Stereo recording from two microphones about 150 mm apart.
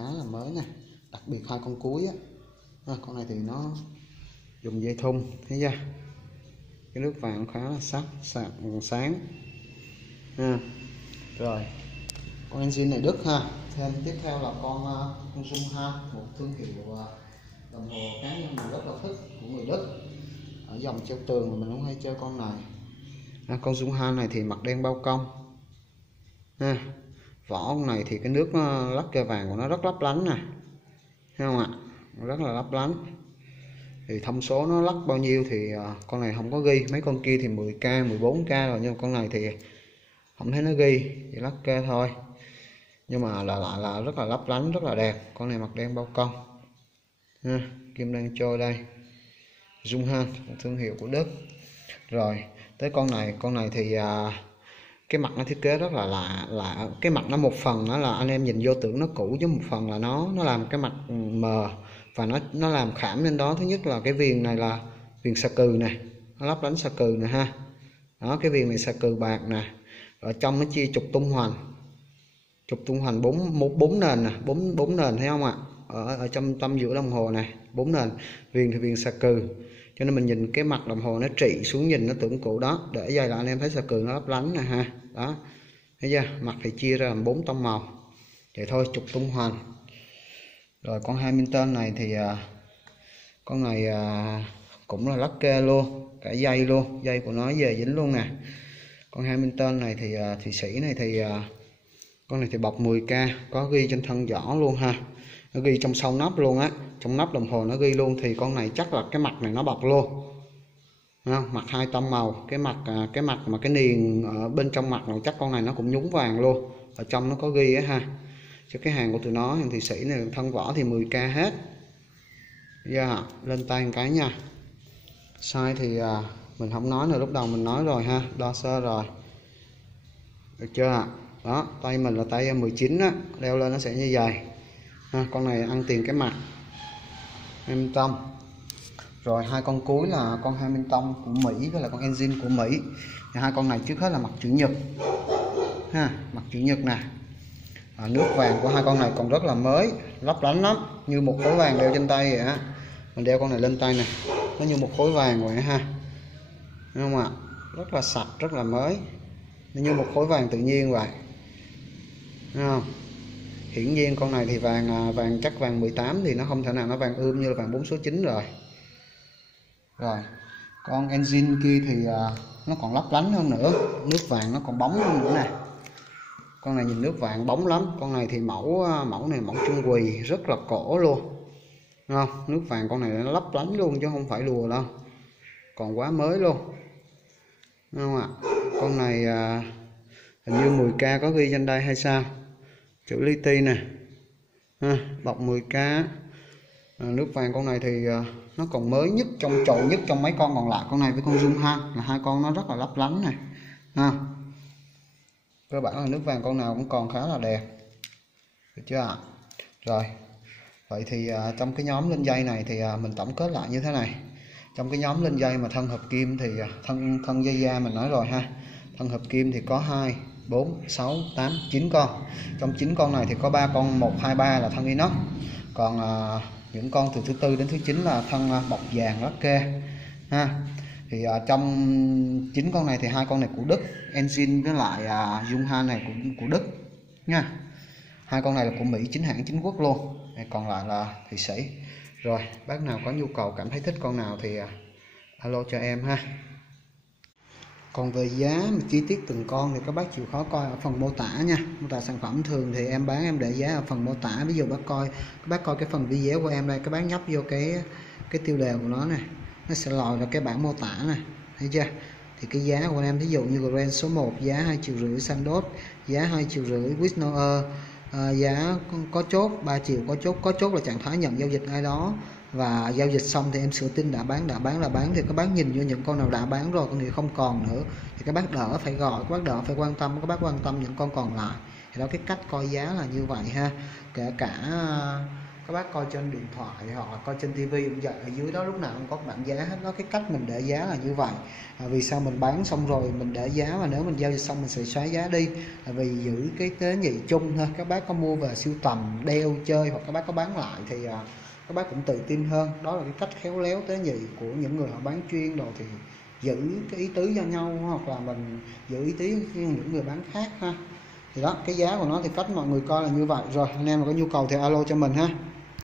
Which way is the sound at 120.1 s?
10° left (ahead or behind).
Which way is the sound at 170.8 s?
5° right (ahead or behind).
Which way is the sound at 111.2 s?
10° left (ahead or behind).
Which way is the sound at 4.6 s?
10° left (ahead or behind).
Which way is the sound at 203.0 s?
15° left (ahead or behind).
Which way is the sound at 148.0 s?
15° left (ahead or behind).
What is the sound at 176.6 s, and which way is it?
A man's voice, 15° left (ahead or behind).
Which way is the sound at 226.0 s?
20° left (ahead or behind).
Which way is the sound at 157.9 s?
15° left (ahead or behind).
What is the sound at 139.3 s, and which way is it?
Speech, 10° right (ahead or behind).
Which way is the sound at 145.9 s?
15° left (ahead or behind).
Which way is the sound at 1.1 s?
30° left (ahead or behind).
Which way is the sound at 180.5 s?
15° left (ahead or behind).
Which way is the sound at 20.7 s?
45° left (ahead or behind).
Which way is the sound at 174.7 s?
15° left (ahead or behind).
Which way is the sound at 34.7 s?
15° left (ahead or behind).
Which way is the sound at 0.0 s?
30° left (ahead or behind).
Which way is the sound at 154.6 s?
50° left (ahead or behind).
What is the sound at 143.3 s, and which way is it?
A man's voice, 15° left (ahead or behind).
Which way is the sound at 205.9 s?
20° left (ahead or behind).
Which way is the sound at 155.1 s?
20° left (ahead or behind).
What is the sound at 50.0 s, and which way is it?
Speech, 10° left (ahead or behind).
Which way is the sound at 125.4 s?
25° left (ahead or behind).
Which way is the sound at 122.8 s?
10° left (ahead or behind).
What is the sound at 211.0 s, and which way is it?
A man's voice, 25° left (ahead or behind).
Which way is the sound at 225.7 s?
5° right (ahead or behind).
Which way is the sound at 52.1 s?
10° left (ahead or behind).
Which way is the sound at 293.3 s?
5° left (ahead or behind).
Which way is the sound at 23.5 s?
20° left (ahead or behind).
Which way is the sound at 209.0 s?
20° left (ahead or behind).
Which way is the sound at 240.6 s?
20° left (ahead or behind).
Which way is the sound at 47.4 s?
10° left (ahead or behind).